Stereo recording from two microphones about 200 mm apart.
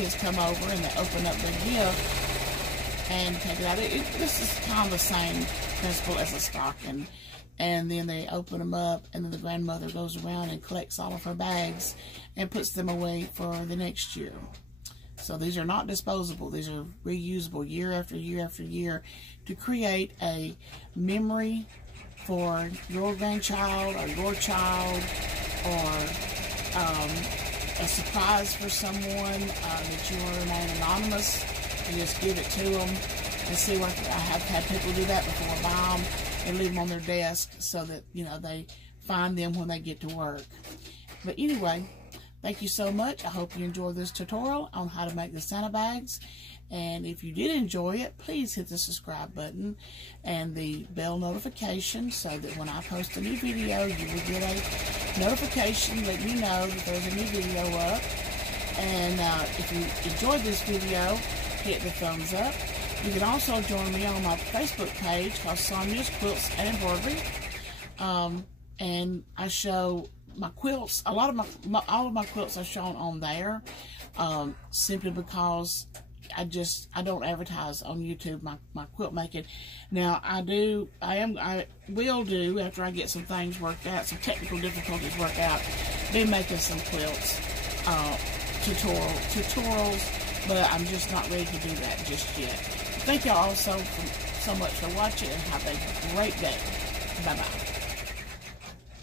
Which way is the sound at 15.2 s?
30° left (ahead or behind).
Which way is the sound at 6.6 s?
35° left (ahead or behind).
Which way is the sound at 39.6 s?
30° left (ahead or behind).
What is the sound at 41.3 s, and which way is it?
Speech, 30° left (ahead or behind).